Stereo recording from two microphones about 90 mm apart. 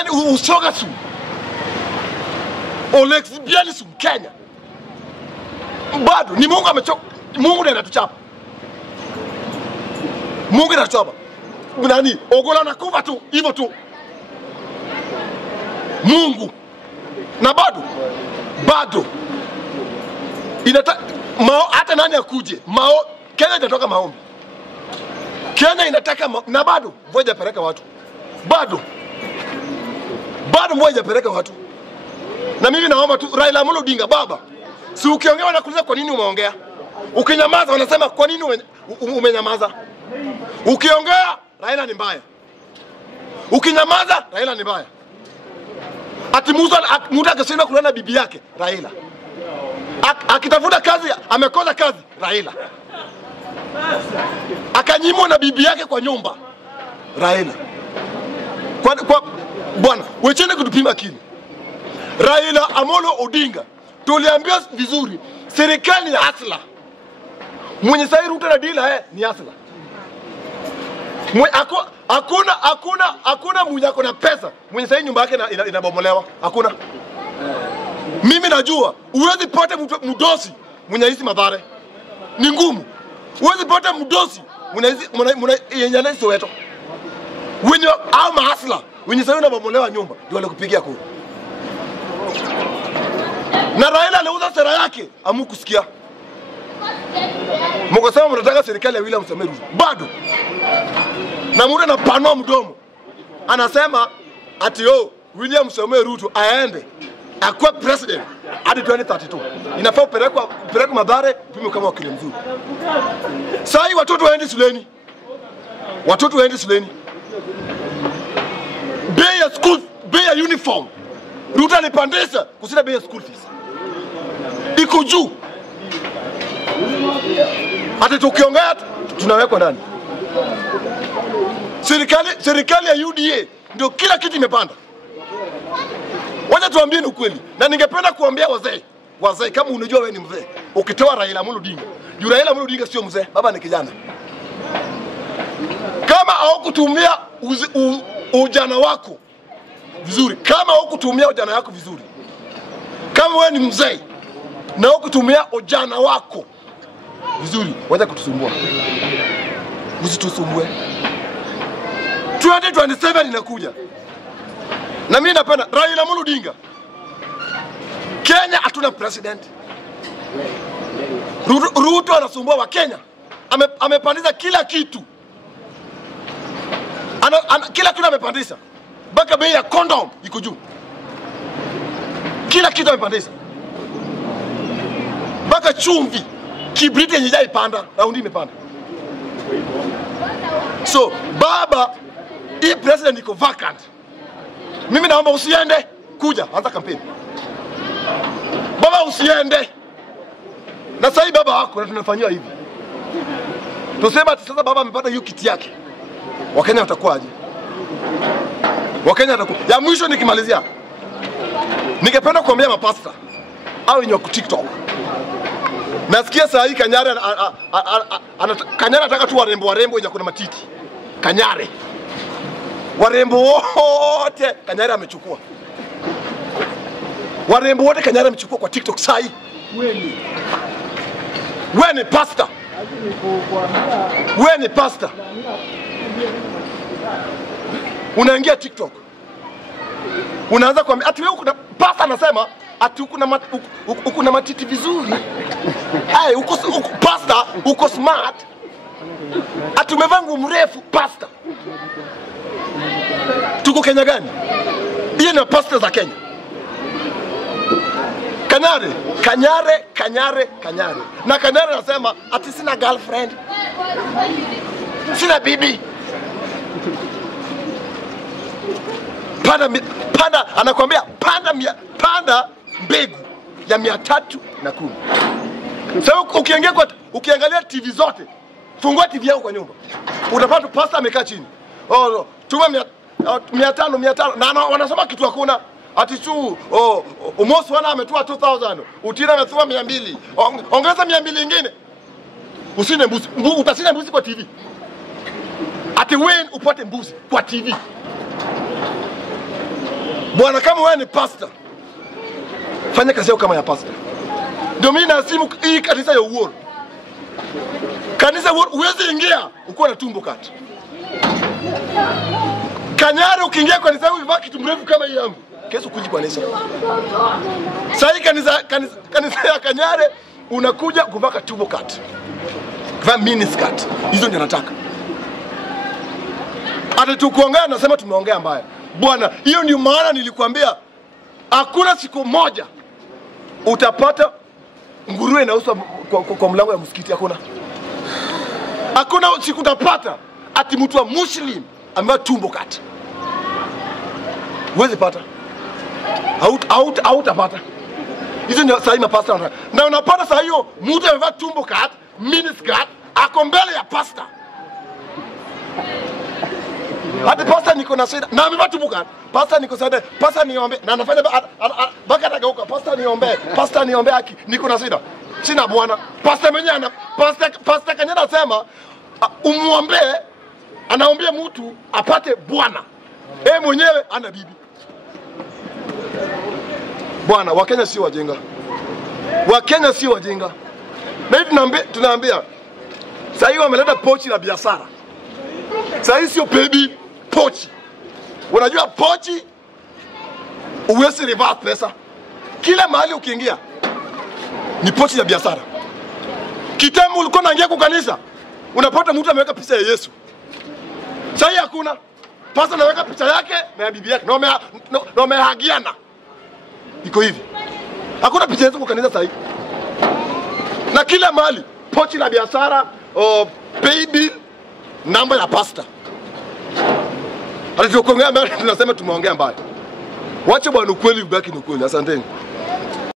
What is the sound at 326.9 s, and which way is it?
A man's voice, 5° right (ahead or behind).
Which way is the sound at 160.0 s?
10° right (ahead or behind).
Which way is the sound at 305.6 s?
10° right (ahead or behind).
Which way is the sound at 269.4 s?
5° right (ahead or behind).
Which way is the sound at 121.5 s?
Centre (ahead or behind).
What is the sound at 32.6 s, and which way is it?
A man's voice, 10° right (ahead or behind).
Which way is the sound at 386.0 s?
20° right (ahead or behind).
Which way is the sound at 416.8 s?
50° right (ahead or behind).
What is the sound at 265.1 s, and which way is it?
A man's voice, 5° right (ahead or behind).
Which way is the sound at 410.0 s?
55° right (ahead or behind).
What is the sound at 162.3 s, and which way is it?
A man's voice, 5° right (ahead or behind).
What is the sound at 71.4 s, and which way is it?
A man's voice, 10° right (ahead or behind).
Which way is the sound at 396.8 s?
5° right (ahead or behind).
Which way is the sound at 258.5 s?
5° right (ahead or behind).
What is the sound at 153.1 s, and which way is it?
A man's voice, centre (ahead or behind).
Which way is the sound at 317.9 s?
Centre (ahead or behind).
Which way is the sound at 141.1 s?
10° right (ahead or behind).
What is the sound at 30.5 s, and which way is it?
A man's voice, centre (ahead or behind).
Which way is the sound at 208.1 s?
50° right (ahead or behind).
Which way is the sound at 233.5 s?
50° right (ahead or behind).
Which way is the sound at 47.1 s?
5° right (ahead or behind).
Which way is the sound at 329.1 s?
10° right (ahead or behind).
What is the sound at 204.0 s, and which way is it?
A man's voice, 10° right (ahead or behind).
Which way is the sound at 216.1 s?
Centre (ahead or behind).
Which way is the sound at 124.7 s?
5° left (ahead or behind).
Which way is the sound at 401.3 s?
5° right (ahead or behind).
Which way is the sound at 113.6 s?
Centre (ahead or behind).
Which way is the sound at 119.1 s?
5° right (ahead or behind).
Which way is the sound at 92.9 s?
50° right (ahead or behind).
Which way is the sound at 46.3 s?
5° right (ahead or behind).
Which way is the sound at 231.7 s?
5° right (ahead or behind).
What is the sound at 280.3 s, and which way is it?
A man's voice, centre (ahead or behind).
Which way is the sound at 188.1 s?
10° right (ahead or behind).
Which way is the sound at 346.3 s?
5° right (ahead or behind).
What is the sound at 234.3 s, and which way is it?
A man's voice, 5° right (ahead or behind).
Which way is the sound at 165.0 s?
Centre (ahead or behind).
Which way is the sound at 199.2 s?
5° right (ahead or behind).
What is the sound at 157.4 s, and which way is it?
A man's voice, 10° right (ahead or behind).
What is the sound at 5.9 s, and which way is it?
A man's voice, centre (ahead or behind).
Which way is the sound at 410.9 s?
10° right (ahead or behind).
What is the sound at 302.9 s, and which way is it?
A man's voice, 5° right (ahead or behind).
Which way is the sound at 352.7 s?
10° right (ahead or behind).